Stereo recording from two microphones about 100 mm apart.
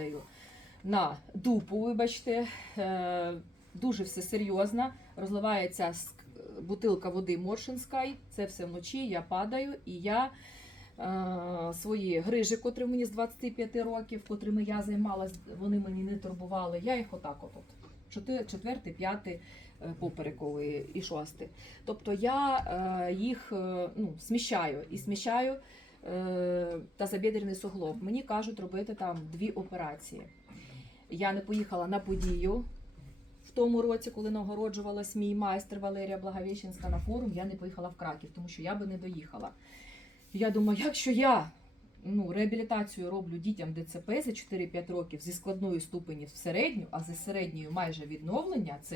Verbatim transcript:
на дупу, вибачте, дуже все серйозно, розливається бутилка води Моршинської, це все вночі, я падаю, і я е, свої грижі, котрі мені з двадцяти п'яти років, котрими я займалась, вони мені не турбували, я їх отак от, четвертий, п'ятий поперековий і шостий. Тобто я е, їх е, ну, сміщаю і сміщаю е, тазобідрений суглоб. Мені кажуть робити там дві операції. Я не поїхала на подію. В тому році, коли нагороджувалась мій майстер Валерія Благовіщенська на форум, я не поїхала в Краків, тому що я би не доїхала. Я думаю, якщо я ну, реабілітацію роблю дітям ДЦП за чотири-п'ять років зі складною ступені в середню, а зі середньою майже відновлення, це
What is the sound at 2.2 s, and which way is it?
A woman's voice, 45° left (ahead or behind).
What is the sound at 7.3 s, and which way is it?
Speech, 50° left (ahead or behind).